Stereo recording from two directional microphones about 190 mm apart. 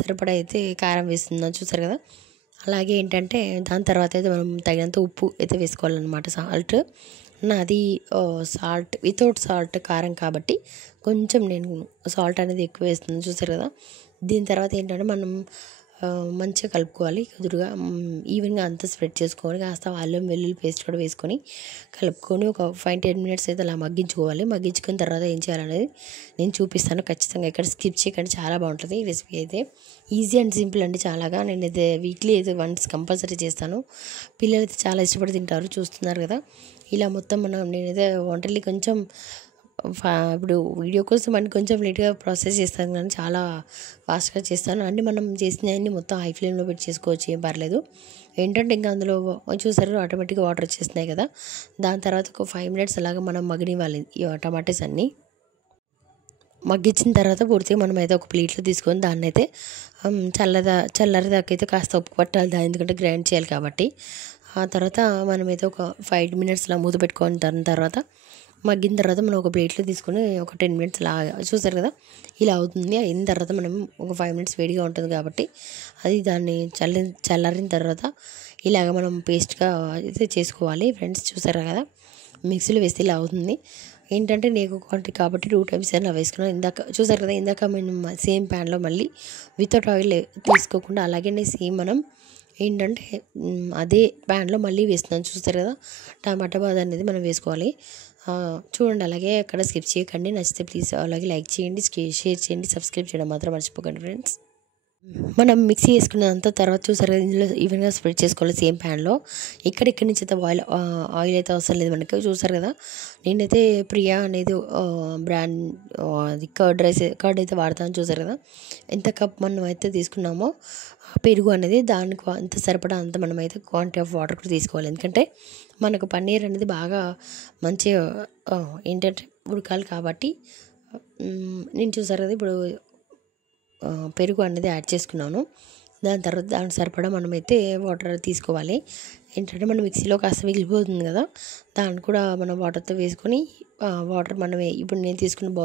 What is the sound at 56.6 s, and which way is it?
Speech, 50° right (ahead or behind).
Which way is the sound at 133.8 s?
35° right (ahead or behind).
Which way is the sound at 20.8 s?
35° right (ahead or behind).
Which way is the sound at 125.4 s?
40° right (ahead or behind).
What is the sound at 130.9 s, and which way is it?
Speech, 30° right (ahead or behind).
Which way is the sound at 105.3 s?
55° right (ahead or behind).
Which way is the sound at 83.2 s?
40° right (ahead or behind).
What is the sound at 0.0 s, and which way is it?
A woman's voice, 40° right (ahead or behind).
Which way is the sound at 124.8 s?
50° right (ahead or behind).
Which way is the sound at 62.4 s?
45° right (ahead or behind).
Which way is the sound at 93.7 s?
45° right (ahead or behind).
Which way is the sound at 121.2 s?
50° right (ahead or behind).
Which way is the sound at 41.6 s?
40° right (ahead or behind).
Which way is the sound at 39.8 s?
50° right (ahead or behind).